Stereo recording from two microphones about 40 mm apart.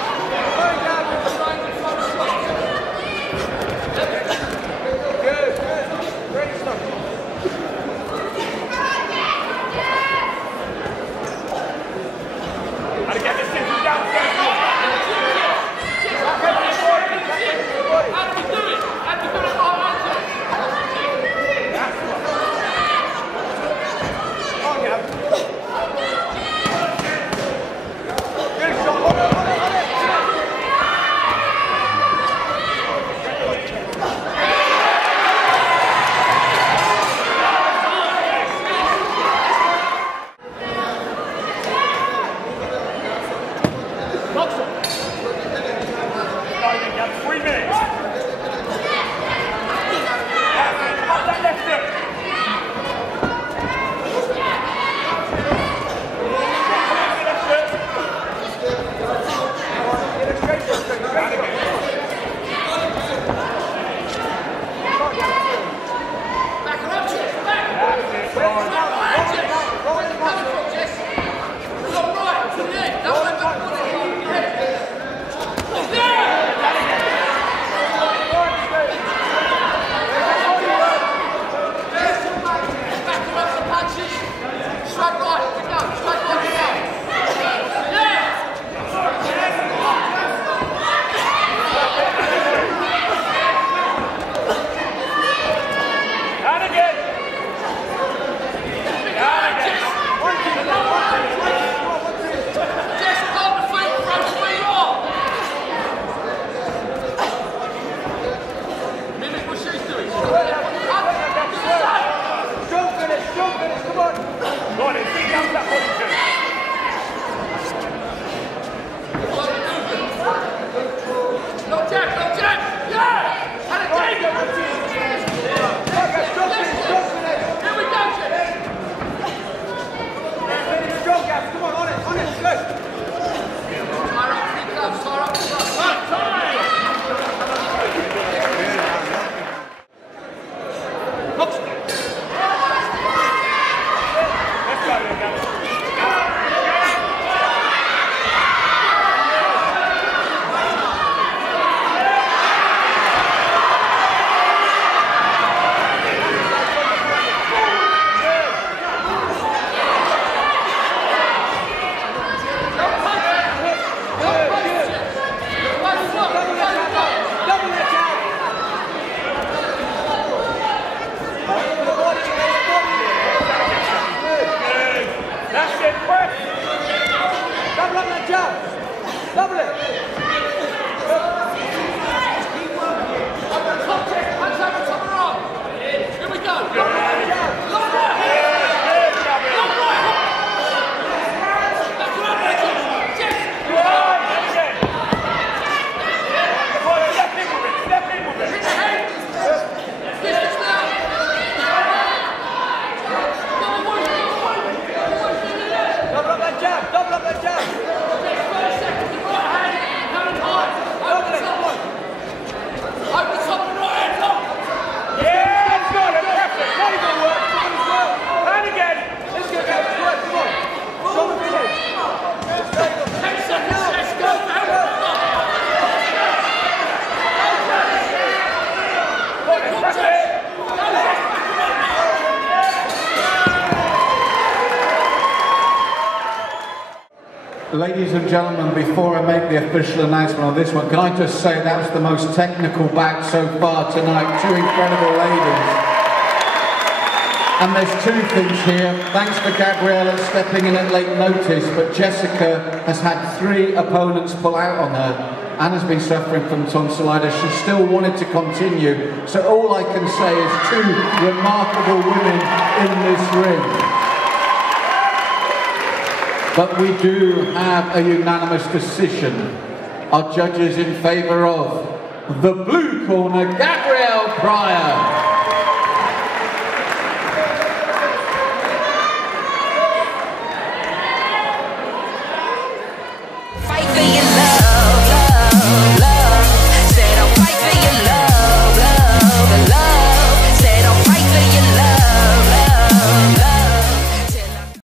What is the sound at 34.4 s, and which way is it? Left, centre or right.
Crowd, centre.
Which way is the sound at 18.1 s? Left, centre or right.
Right.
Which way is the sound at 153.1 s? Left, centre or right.
Centre.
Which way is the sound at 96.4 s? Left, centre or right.
Left.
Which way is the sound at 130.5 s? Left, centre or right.
Left.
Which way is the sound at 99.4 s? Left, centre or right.
Centre.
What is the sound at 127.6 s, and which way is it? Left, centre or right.
Chatter, centre.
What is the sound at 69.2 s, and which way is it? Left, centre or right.
Basketball bounce, centre.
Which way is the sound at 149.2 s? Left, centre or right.
Centre.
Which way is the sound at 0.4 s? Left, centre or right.
Left.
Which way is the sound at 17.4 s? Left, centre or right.
Centre.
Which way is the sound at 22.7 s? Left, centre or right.
Centre.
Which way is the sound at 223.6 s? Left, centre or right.
Centre.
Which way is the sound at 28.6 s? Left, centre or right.
Centre.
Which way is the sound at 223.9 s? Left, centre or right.
Centre.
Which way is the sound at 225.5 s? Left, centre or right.
Centre.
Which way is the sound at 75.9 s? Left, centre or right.
Centre.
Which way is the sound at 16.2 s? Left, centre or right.
Centre.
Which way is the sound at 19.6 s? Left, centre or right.
Right.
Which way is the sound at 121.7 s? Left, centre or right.
Centre.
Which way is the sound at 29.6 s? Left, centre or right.
Centre.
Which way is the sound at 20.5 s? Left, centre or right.
Centre.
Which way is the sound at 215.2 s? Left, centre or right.
Left.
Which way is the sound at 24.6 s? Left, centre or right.
Centre.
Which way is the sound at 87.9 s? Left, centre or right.
Centre.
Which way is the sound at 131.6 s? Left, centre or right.
Left.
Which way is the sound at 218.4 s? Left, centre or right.
Left.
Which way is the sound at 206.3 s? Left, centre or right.
Left.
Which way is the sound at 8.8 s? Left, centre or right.
Centre.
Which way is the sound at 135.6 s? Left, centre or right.
Centre.